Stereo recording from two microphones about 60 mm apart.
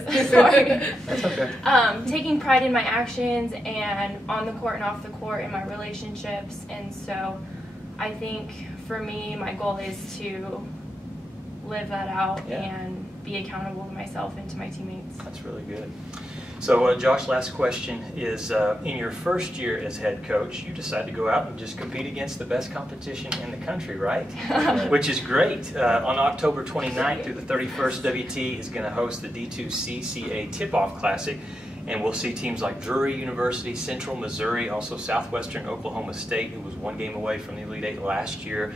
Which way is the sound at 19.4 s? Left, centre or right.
Centre.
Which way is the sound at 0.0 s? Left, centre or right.
Centre.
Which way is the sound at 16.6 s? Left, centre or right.
Centre.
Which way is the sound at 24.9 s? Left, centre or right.
Centre.